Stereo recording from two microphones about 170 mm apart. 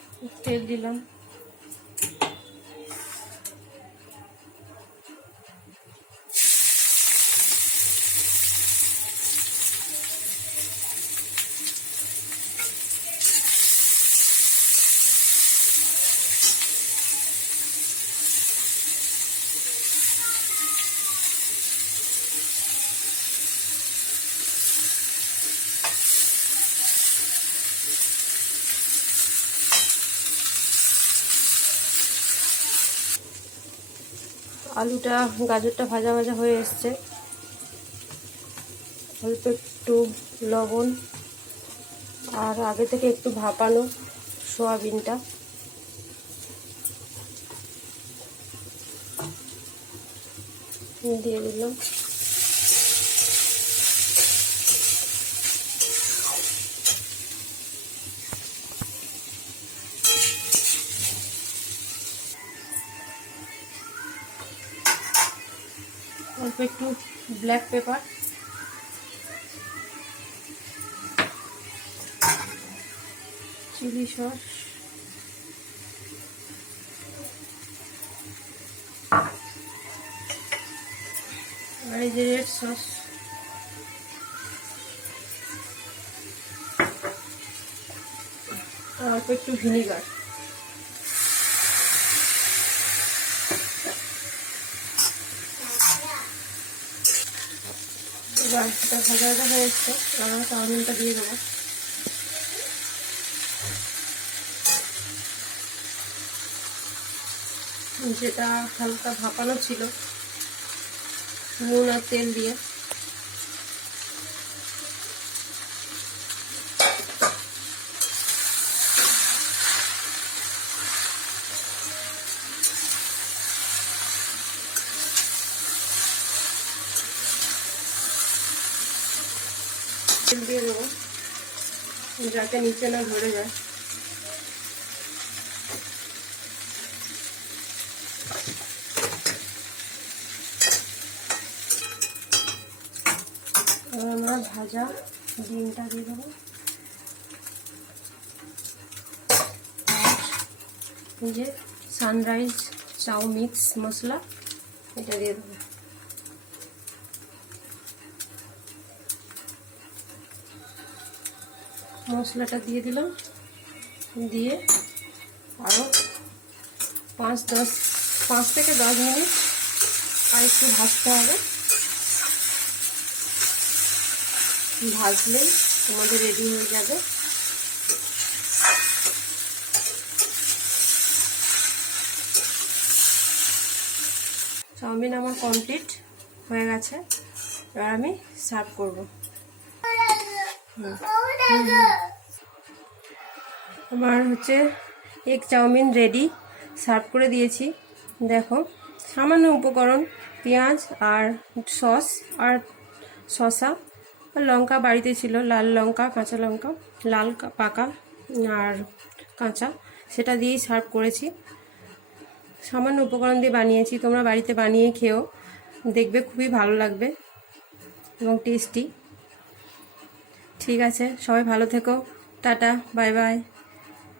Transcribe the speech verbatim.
তেল দিলাম, আলুটা গাজরটা ভাজা ভাজা হয়ে এসছে। অল্প একটু লবণ আর আগে থেকে একটু ভাপানো সয়াবিনটা দিয়ে দিলাম। অল্প একটু ব্ল্যাক পেপার, চিলি সস, আর এই যে রেড সস, অল্প একটু ভিনিগার। এবার সেটা ভাজা ভাজা হয়ে এসছে, আমরা চাউমিনটা দিয়ে দেবো। যেটা হালকা ভাপানো ছিল নুন আর তেল দিয়ে। তেল দিয়ে দেবো যাতে নিচে না ধরে যায়। আমরা ভাজা ডিমটা দিয়ে দেবো, আর যে সানরাইজ চাউ মিক্স মশলা এটা দিয়ে দেবো। মশলাটা দিয়ে দিলাম, দিয়ে আরও পাঁচ দশ পাঁচ থেকে দশ মিনিট আর একটু ভাজতে হবে। ভাজলেই আমাদের রেডি হয়ে যাবে চাউমিন। আমার কমপ্লিট হয়ে গেছে, এবার আমি সার্ভ করব। আমার হচ্ছে এগ চাউমিন রেডি, সার্ভ করে দিয়েছি। দেখো সামান্য উপকরণ, পেঁয়াজ আর সস আর শসা, লঙ্কা বাড়িতে ছিল, লাল লঙ্কা, কাঁচা লঙ্কা, লাল পাকা আর কাঁচা, সেটা দিয়েই সার্ভ করেছি। সামান্য উপকরণ দিয়ে বানিয়েছি, তোমরা বাড়িতে বানিয়ে খেও, দেখবে খুবই ভালো লাগবে এবং টেস্টি। ঠিক আছে, সবাই ভালো থেকো, টাটা, বাই বাই।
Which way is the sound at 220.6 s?
70° right (ahead or behind).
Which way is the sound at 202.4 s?
90° right.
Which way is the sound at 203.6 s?
75° right (ahead or behind).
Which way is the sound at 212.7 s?
85° right.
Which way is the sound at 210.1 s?
75° right (ahead or behind).